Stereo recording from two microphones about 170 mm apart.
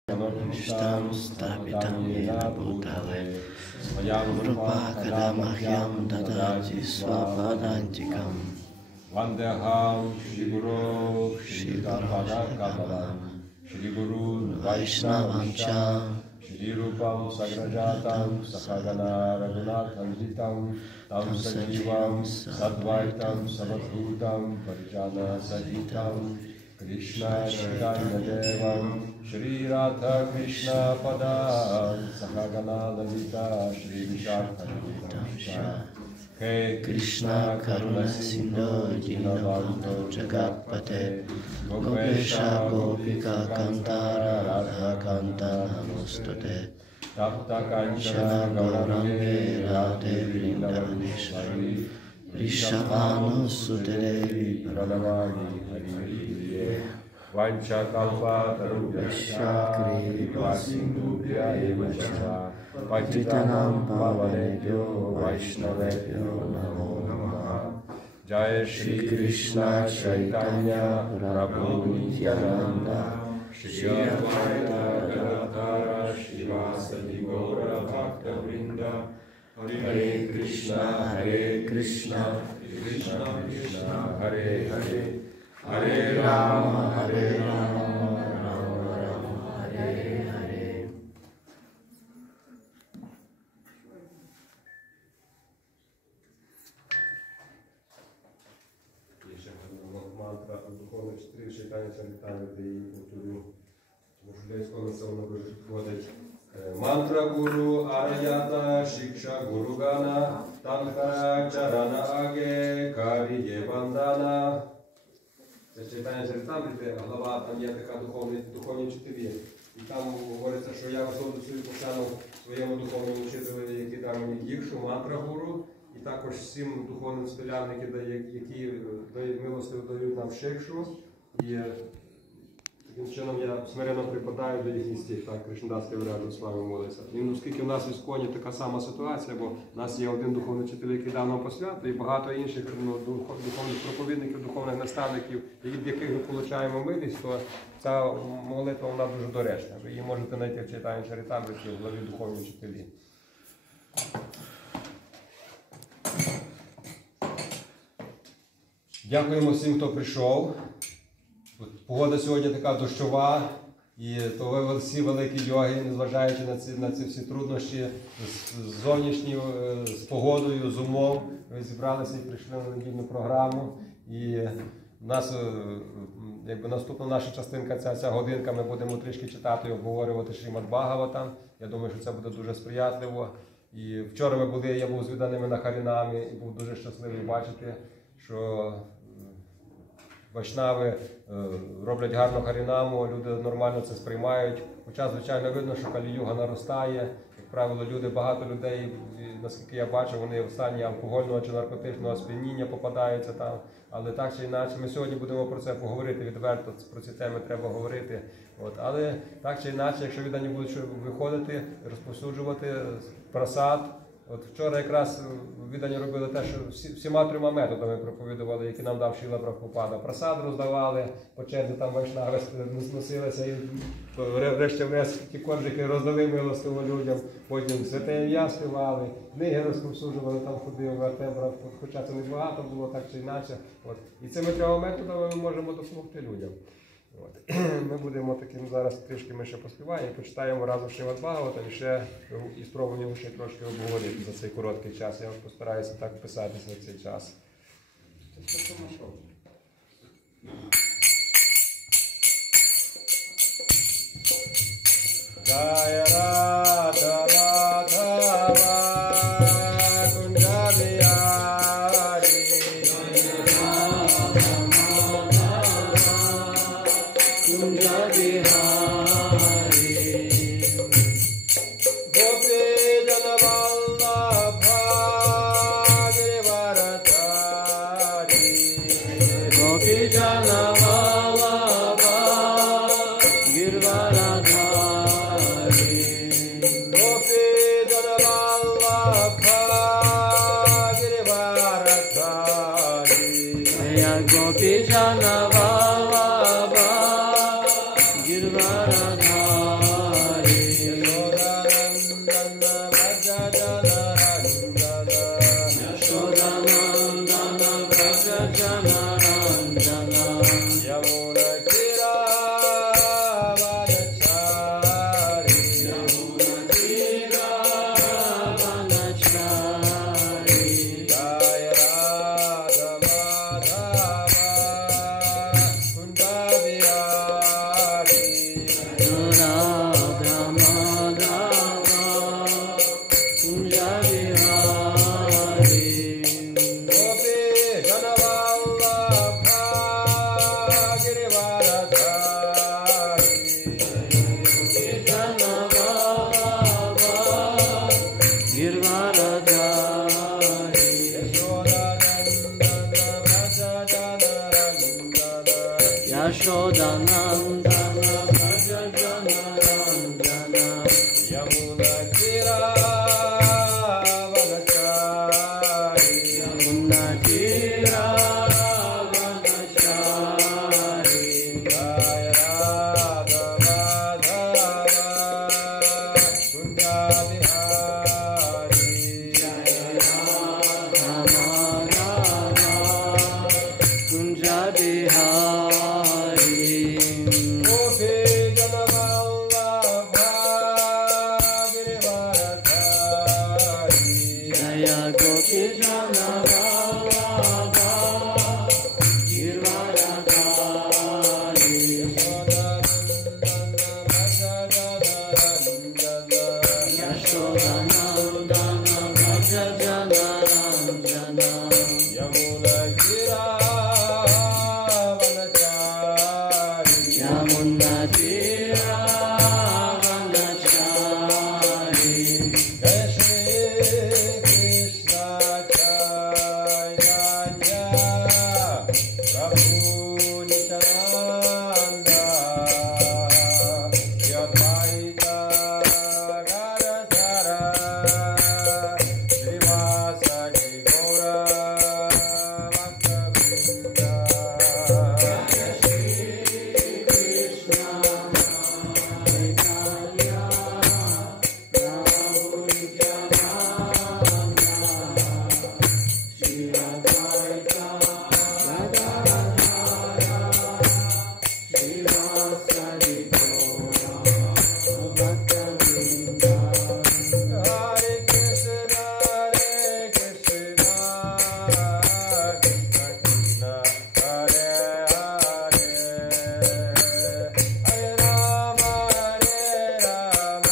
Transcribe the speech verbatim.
Stapitam yena bhutale Rupa kadamahyam dadati svapadantikam Vandeham Shri Guru Shri Padakamalam Shri Guru Vaishnavam Cha Shri Rupam Sagrajatam Sahagana Raghunatham Jitam Tam Sajivam Sadvaitam Savadhutam Parijana Sahitam Krishna Chaitanya Devam Shri Radha Krishna Padam Sahagana Lalita Shri Vishakha He Krishna Karuna Sindho Dinabandho Jagatpate Gopesha Gopika Kantara Radha Kanta Namostute Tapta Kanchana Gaurange Radhe Vrindavaneshwari Rishabhanu Sudevi Pradavagi Hari Vancha Kalpa Tarubhyasya Kripa Sindhubhya Evacha Patitanam Pavanebhyo Vaishnavebhyo Namo Namaha Jaya Shri Krishna Chaitanya Prabhu Nityananda Shri Advaita Gadadhara Shivasadi Gaura Bhakta Vrinda Hare Krishna Hare Krishna Krishna Krishna Hare Hare Hare Rama Hare Rama Rama Rama Hare Hare. Mantra духовных четыре читания Чаритамриты и повторю. Можете исконно входить. Мантра Гуру Араята Шикша Гуру Гана Танхара Чарана Аге Карие Бандана. Це читання Чаритамрити, глава там є така духовні, духовні вчителі. І там говориться, що я особливо свою пошану своєму духовному вчителю, який дав мені Дікшу, Мантра Гуру, і також всім духовним вчителям, які милостиво дають нам Шикшу. І таким чином я смиренно припадаю до їхніх стих, так Кришнадасський варіант з вами молиться. І оскільки в нас в Ісконі така сама ситуація, бо в нас є один духовний вчитель, який дав нам посвяту, і багато інших ну, духовних проповідників, духовних наставників, від яких ми отримуємо милість, то ця молитва вона дуже доречна. Ви її можете знайти в читанні Чаритамрити в главі духовні вчителі. Дякуємо всім, хто прийшов. Погода сьогодні така дощова, і то ви всі великі йоги, незважаючи на ці, на ці всі труднощі з, з зовнішньою, з погодою, з умом, ви зібралися і прийшли на недільну програму. І у нас, якби наступна наша частинка, ця, ця годинка, ми будемо трішки читати і обговорювати Шримад Бхагаватам. Я думаю, що це буде дуже сприятливо. І вчора ми були, я був з відданими на Харінамі і був дуже щасливий бачити, що вайшнави роблять гарну харінаму, люди нормально це сприймають. Хоча, звичайно, видно, що калі-юга наростає. Як правило, люди, багато людей, наскільки я бачу, вони в стані алкогольного чи наркотичного сп'яніння попадаються там. Але так чи інакше, ми сьогодні будемо про це поговорити відверто, про ці теми треба говорити. От. Але так чи інакше, якщо віддані будуть виходити, розповсюджувати прасад. От вчора якраз віддані робили те, що всі, всіма трьома методами проповідували, які нам дав Шріла Прабхупада. Прасад роздавали, по черзі там вайшнави носилися і врешті-решт ті коржики роздали милостиво людям, потім святе ім'я співали, книги розповсюджували, там ходив Артем брав, хоча це не багато було, так чи інакше. От. І цими трьома методами ми можемо допомогти людям. От. Ми будемо таким зараз трішки ми ще поспіваємо, почитаємо разом Шримад Бхагаватам і ще і спробуємо ще трошки обговорити за цей короткий час. Я постараюся так вписатися в цей час. Jaya Radha Madhava Kunja Bihari Kunja Bihari Gopi Jana Vallabha Girivaratari Gopi Jana Vallabha Girivaratari Gopi Jana Vallabha Girvaradhari Yashodanandana Vraja Jana Ranjana Yashodanandana Vraja Jana Ranjana Yamuna Kiravanachari Yamuna Kiravanachari Jaya Radha Yashodanandana Vraja Jana Ranjana Yamuna Kiravanachari Yamuna Kiravanachari Jaya Radha Madhava Kunja Bihari Jaya Radha Madhava Kunja Bihari Gopi Jana Vallabha Girvaradhari Yashodanandana Vraja Jana Ranjana Yamuna Kiravanachari Yamuna Kiravanachari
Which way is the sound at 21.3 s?
5° left (ahead or behind).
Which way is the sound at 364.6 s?
15° left (ahead or behind).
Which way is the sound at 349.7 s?
15° left (ahead or behind).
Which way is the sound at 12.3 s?
Centre (ahead or behind).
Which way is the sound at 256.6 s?
20° left (ahead or behind).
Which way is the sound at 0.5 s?
5° left (ahead or behind).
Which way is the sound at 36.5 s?
5° left (ahead or behind).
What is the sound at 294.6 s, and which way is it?
Music, 10° left (ahead or behind).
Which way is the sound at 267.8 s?
15° left (ahead or behind).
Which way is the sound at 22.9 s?
5° left (ahead or behind).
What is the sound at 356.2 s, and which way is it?
Jingle bell, 5° left (ahead or behind).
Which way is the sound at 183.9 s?
Centre (ahead or behind).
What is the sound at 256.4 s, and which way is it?
Music, 5° left (ahead or behind).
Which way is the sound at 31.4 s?
5° left (ahead or behind).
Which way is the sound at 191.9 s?
5° left (ahead or behind).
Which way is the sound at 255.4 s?
20° left (ahead or behind).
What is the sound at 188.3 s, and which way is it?
A man's voice, 10° left (ahead or behind).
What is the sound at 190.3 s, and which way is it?
A man's voice, 5° left (ahead or behind).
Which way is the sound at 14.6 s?
5° right (ahead or behind).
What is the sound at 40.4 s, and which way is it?
Mantra, centre (ahead or behind).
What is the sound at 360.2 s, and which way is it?
Music, 15° left (ahead or behind).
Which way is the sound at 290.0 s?
15° left (ahead or behind).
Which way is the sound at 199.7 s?
5° left (ahead or behind).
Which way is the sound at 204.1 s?
5° left (ahead or behind).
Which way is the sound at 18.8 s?
Centre (ahead or behind).